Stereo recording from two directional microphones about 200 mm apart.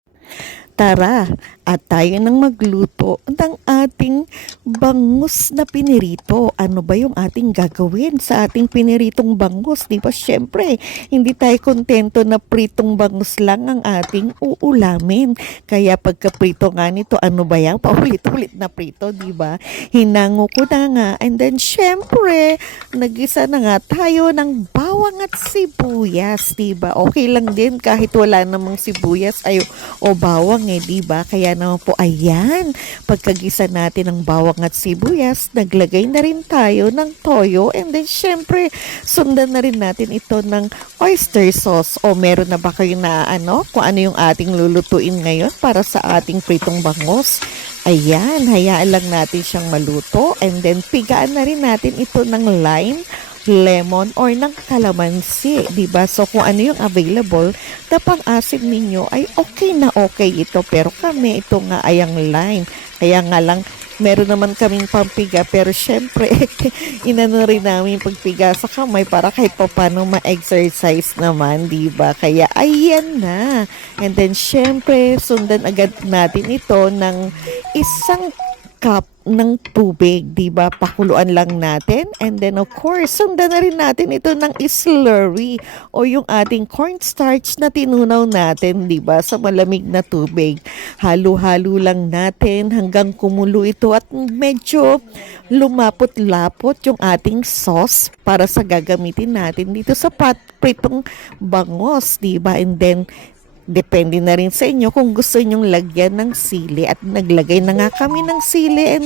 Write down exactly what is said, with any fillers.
Tara, at tayo nang magluto ng ating bangus na pinirito. Ano ba yung ating gagawin sa ating piniritong bangus? Di ba? Syempre, hindi tayo kontento na pritong bangus lang ang ating uulamin. Kaya pagka-prito nga nito, ano ba yan? Paulit-ulit na prito, di ba? Hinango ko na nga. And then, syempre, nagisa na nga tayo ng bawang at sibuyas, di ba? Okay lang din kahit wala namang sibuyas ay, o bawang eh, di ba? Kaya naman po, ayan, pagkagisa natin ng bawang at sibuyas, naglagay na rin tayo ng toyo, and then syempre, sundan na rin natin ito ng oyster sauce. O meron na ba kayo na ano, kung ano yung ating lulutuin ngayon para sa ating pritong bangus? Ayan, hayaan lang natin siyang maluto, and then pigaan na rin natin ito ng lime, lemon, or ng kalamansi, diba? So, kung ano yung available na pang-asim ninyo, ay okay na okay ito. Pero kami, ito nga ay ang lime. Kaya nga lang, meron naman kaming pampiga, pero syempre, inano rin namin pagpiga sa kamay para kahit pa paano ma-exercise naman, diba? Kaya, ayan na. And then, syempre, sundan agad natin ito ng isang cup ng tubig, diba? Pakuluan lang natin, and then of course, sundan na rin natin ito ng slurry o yung ating cornstarch na tinunaw natin, diba? Sa malamig na tubig. Halo-halo lang natin hanggang kumulo ito at medyo lumapot-lapot yung ating sauce para sa gagamitin natin dito sa pritong bangus, diba? And then depende na rin sa inyo kung gusto nyong lagyan ng sili, at naglagay na nga kami ng sili, and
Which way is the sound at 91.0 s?
35° right (ahead or behind).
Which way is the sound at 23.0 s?
40° right (ahead or behind).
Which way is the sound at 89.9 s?
45° right (ahead or behind).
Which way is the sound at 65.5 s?
45° right (ahead or behind).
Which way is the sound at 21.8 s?
40° right (ahead or behind).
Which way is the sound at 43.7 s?
45° right (ahead or behind).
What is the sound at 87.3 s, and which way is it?
Speech, 35° right (ahead or behind).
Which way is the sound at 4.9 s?
30° right (ahead or behind).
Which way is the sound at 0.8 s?
45° right (ahead or behind).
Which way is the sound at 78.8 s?
40° right (ahead or behind).